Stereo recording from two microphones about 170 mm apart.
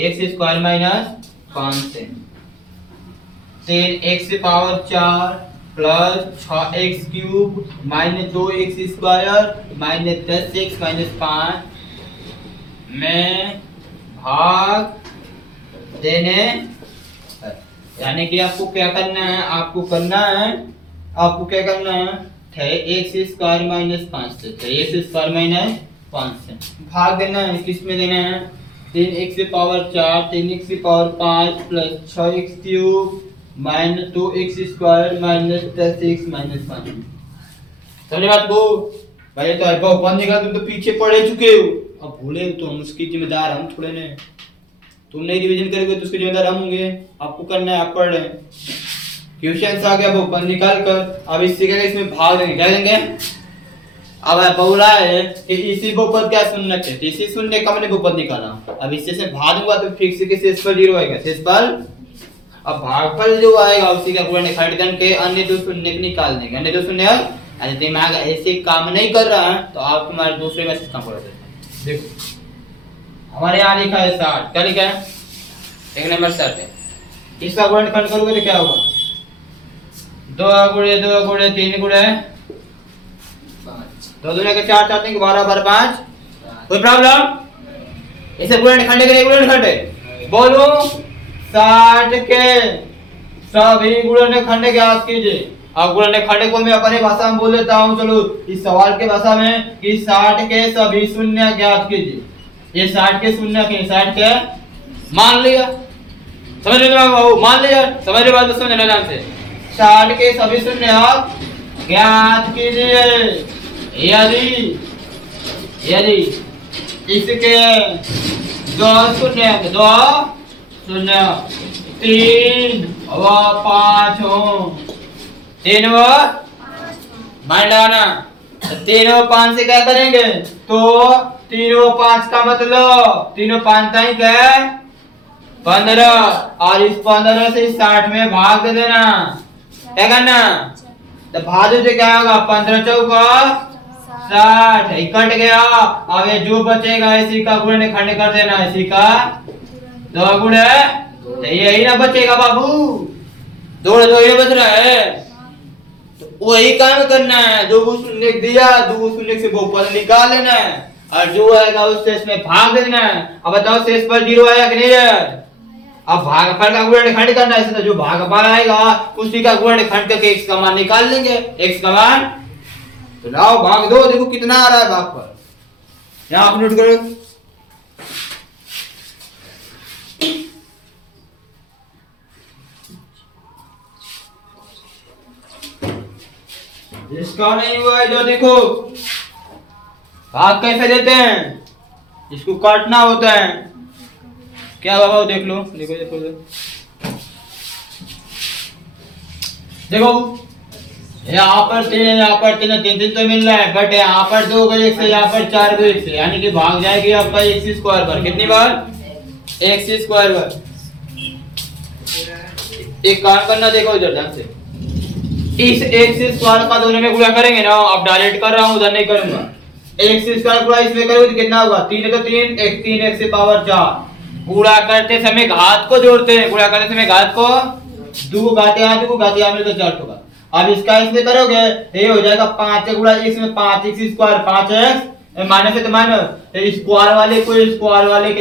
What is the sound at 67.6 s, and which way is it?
A man's voice, 25° left (ahead or behind).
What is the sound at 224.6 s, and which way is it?
A man's voice, 5° right (ahead or behind).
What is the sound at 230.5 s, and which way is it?
A man's voice, centre (ahead or behind).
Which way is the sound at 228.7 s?
Centre (ahead or behind).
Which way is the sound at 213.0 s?
25° left (ahead or behind).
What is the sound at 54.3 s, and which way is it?
A man's voice, 20° left (ahead or behind).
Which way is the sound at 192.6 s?
Centre (ahead or behind).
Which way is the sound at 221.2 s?
Centre (ahead or behind).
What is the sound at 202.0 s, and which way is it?
Speech, centre (ahead or behind).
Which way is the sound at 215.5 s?
5° left (ahead or behind).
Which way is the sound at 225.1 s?
5° left (ahead or behind).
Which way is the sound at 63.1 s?
25° left (ahead or behind).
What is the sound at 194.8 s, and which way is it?
Speech, 10° left (ahead or behind).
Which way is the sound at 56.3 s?
45° left (ahead or behind).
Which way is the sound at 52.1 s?
35° left (ahead or behind).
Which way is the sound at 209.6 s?
25° left (ahead or behind).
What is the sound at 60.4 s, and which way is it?
A man's voice, 20° left (ahead or behind).